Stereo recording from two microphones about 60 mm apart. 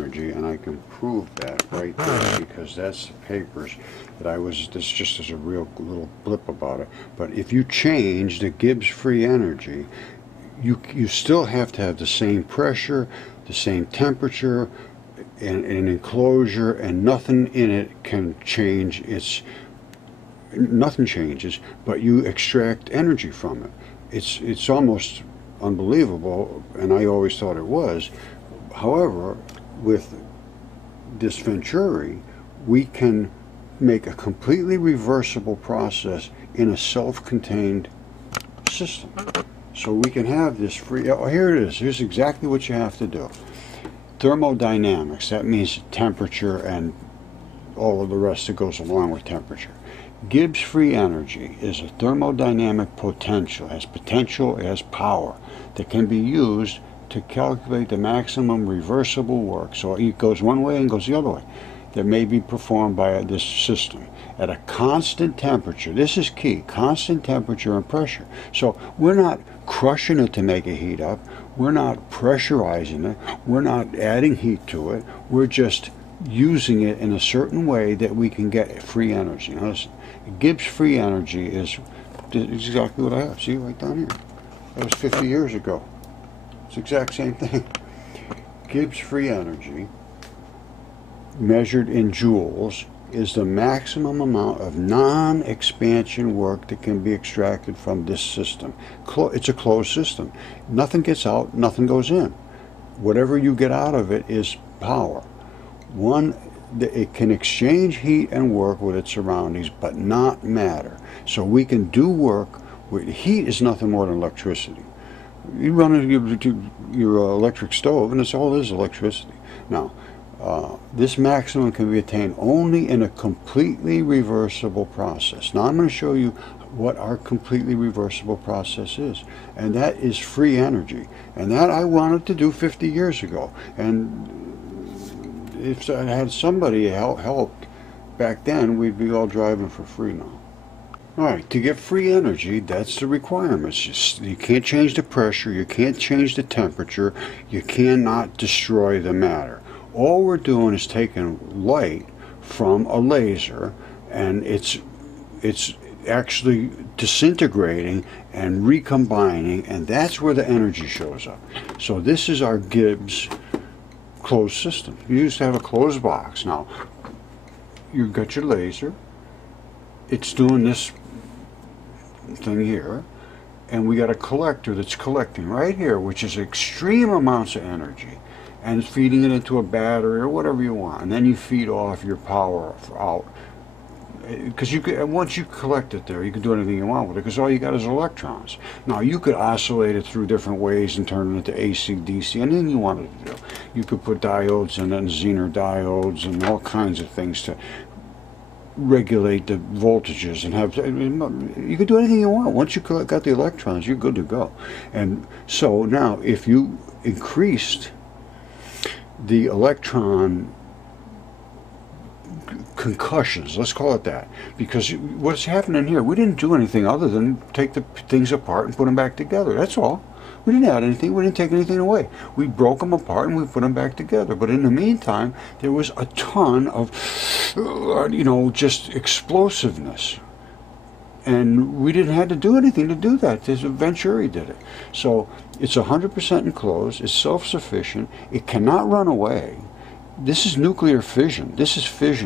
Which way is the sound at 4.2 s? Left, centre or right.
Centre.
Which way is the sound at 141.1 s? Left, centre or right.
Centre.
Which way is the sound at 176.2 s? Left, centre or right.
Centre.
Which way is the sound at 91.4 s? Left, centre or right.
Centre.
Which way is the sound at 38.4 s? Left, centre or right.
Centre.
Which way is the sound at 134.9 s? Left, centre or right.
Centre.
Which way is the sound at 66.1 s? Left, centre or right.
Centre.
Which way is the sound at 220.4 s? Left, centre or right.
Centre.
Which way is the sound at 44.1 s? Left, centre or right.
Centre.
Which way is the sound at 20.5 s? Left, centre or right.
Centre.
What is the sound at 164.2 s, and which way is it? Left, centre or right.
Speech, centre.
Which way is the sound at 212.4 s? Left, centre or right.
Centre.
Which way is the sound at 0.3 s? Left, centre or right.
Centre.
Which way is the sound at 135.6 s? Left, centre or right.
Centre.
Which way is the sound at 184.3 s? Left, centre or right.
Centre.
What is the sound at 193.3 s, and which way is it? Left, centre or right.
Speech, centre.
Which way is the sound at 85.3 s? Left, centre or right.
Centre.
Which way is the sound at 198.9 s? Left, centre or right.
Centre.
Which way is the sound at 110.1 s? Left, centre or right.
Centre.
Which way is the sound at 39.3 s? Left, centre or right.
Centre.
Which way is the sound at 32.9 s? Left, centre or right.
Centre.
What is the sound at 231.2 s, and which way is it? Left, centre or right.
Speech, centre.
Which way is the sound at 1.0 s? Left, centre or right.
Centre.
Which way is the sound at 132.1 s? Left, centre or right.
Centre.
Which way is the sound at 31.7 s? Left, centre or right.
Centre.